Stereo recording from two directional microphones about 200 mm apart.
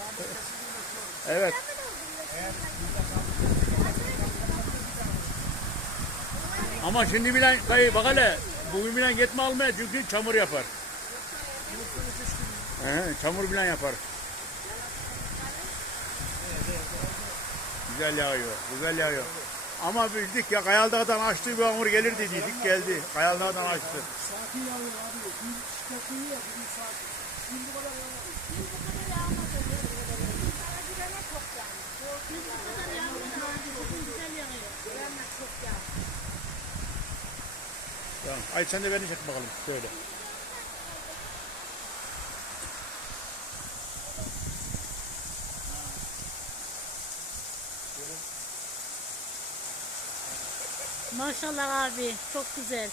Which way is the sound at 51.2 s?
Centre (ahead or behind).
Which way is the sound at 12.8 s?
15° left (ahead or behind).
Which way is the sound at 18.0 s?
20° left (ahead or behind).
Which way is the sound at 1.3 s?
15° left (ahead or behind).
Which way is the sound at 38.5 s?
20° left (ahead or behind).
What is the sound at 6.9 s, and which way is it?
Speech, 20° left (ahead or behind).